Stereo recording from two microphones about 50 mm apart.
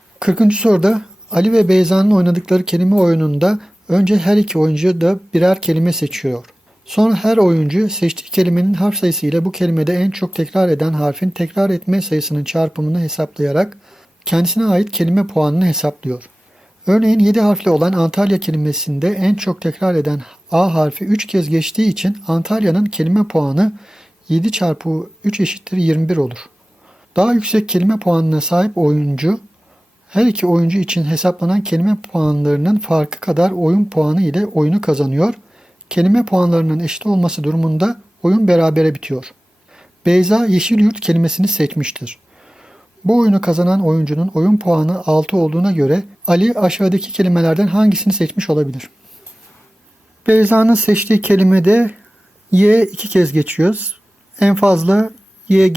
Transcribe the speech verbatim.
kırkıncı soruda Ali ve Beyza'nın oynadıkları kelime oyununda önce her iki oyuncu da birer kelime seçiyor. Sonra her oyuncu seçtiği kelimenin harf sayısı ile bu kelimede en çok tekrar eden harfin tekrar etme sayısının çarpımını hesaplayarak kendisine ait kelime puanını hesaplıyor. Örneğin yedi harfli olan Antalya kelimesinde en çok tekrar eden A harfi üç kez geçtiği için Antalya'nın kelime puanı yedi çarpı üç eşittir yirmi bir olur. Daha yüksek kelime puanına sahip oyuncu, her iki oyuncu için hesaplanan kelime puanlarının farkı kadar oyun puanı ile oyunu kazanıyor. Kelime puanlarının eşit olması durumunda oyun berabere bitiyor. Beyza Yeşilyurt kelimesini seçmiştir. Bu oyunu kazanan oyuncunun oyun puanı altı olduğuna göre Ali aşağıdaki kelimelerden hangisini seçmiş olabilir? Beyza'nın seçtiği kelimede Y iki kez geçiyoruz. En fazla Y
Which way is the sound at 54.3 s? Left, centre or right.
Centre.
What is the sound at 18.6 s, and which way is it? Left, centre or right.
Speech, centre.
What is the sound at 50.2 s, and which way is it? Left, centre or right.
Speech, right.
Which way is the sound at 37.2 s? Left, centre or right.
Centre.